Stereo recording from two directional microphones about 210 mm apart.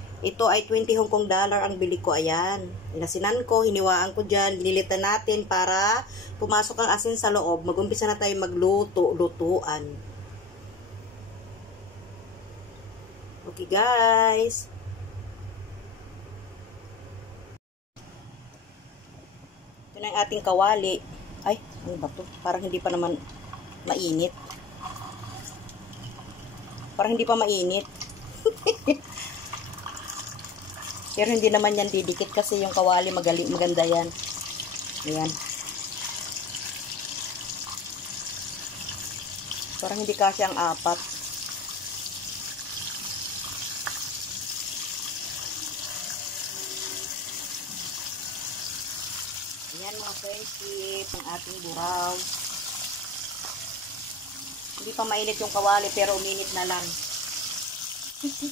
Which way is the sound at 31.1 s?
10° left (ahead or behind).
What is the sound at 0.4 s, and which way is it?
A woman's voice, 15° left (ahead or behind).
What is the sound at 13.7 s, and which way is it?
Speech, 15° left (ahead or behind).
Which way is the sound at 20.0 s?
10° left (ahead or behind).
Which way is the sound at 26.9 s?
15° left (ahead or behind).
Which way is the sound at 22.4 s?
10° left (ahead or behind).